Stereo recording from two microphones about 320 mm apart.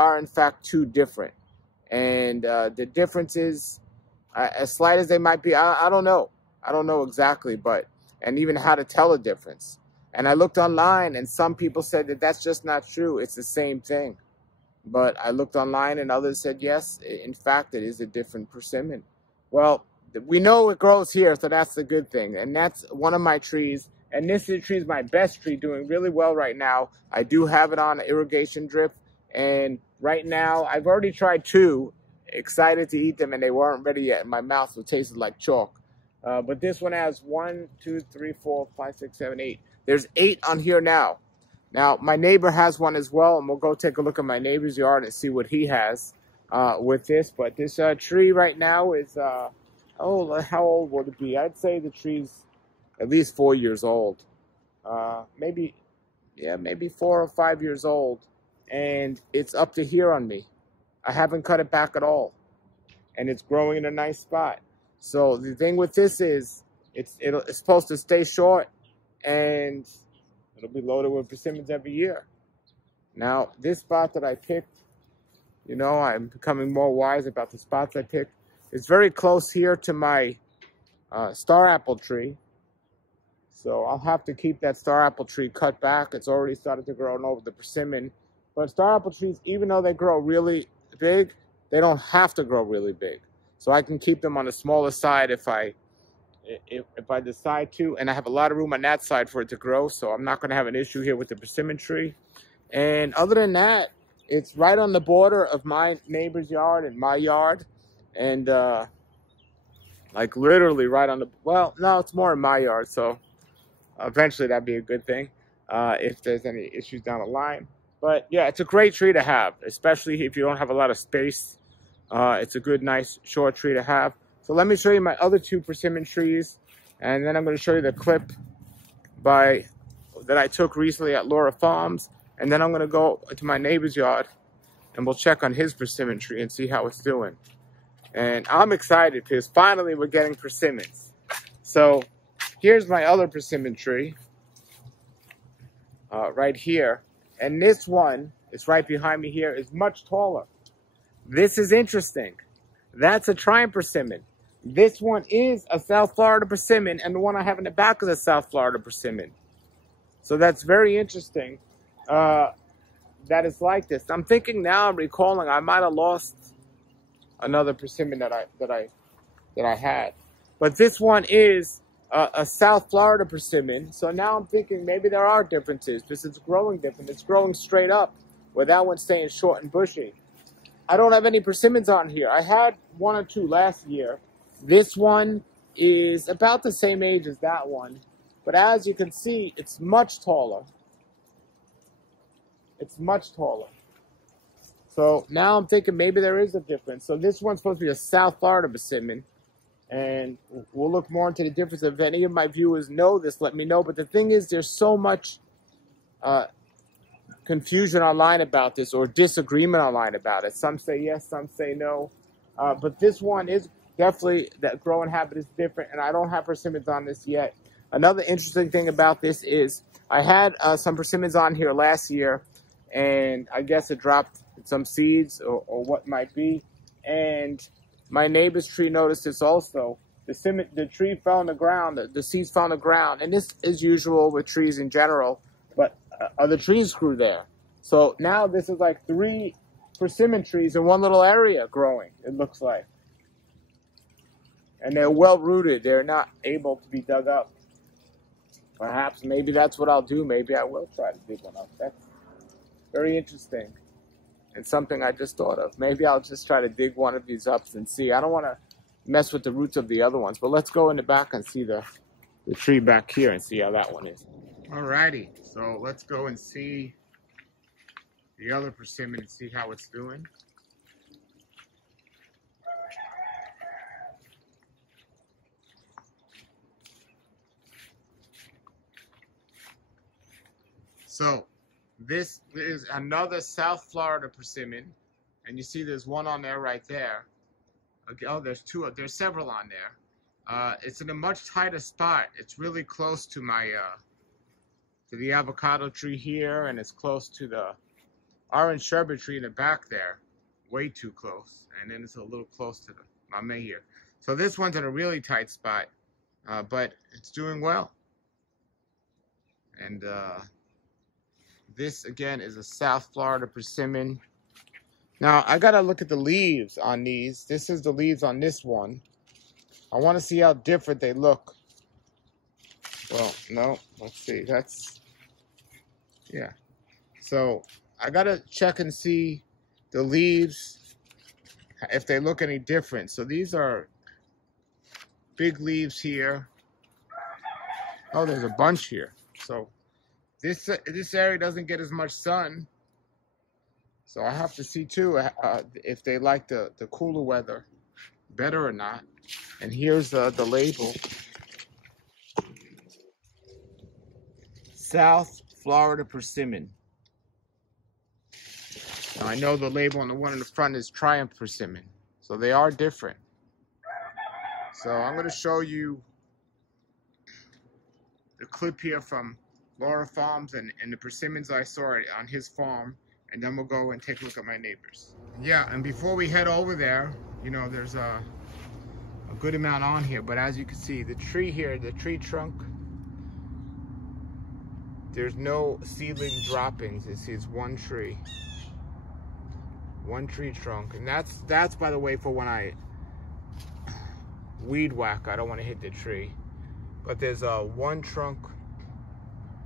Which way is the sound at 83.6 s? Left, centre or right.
Centre.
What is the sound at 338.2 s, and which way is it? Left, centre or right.
Speech, centre.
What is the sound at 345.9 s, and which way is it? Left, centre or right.
Speech, left.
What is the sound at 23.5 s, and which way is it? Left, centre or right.
Speech, centre.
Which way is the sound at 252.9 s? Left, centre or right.
Centre.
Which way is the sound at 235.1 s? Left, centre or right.
Centre.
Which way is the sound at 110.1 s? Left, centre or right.
Centre.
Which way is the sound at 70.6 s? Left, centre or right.
Centre.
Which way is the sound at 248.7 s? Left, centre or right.
Centre.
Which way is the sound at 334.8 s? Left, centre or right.
Centre.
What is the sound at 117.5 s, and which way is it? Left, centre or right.
Speech, centre.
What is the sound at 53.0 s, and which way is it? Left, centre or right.
Speech, centre.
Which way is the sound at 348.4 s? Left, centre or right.
Centre.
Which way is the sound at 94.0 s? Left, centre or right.
Centre.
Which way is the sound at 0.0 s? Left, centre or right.
Centre.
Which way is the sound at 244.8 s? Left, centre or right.
Centre.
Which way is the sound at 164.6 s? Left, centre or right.
Centre.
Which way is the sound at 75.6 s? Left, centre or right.
Centre.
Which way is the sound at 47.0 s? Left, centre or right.
Centre.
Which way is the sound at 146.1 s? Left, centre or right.
Centre.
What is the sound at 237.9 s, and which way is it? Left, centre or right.
Speech, centre.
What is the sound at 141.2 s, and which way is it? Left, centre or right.
Speech, centre.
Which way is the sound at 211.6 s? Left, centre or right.
Centre.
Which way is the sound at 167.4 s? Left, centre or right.
Centre.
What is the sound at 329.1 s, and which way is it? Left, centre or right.
Speech, centre.